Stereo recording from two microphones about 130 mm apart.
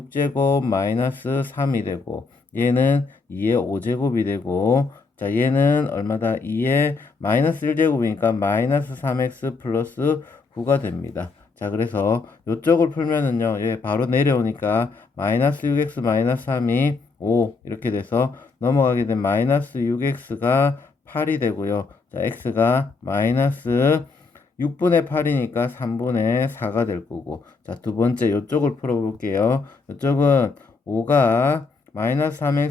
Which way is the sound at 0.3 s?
20° left (ahead or behind).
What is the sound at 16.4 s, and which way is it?
Speech, 15° left (ahead or behind).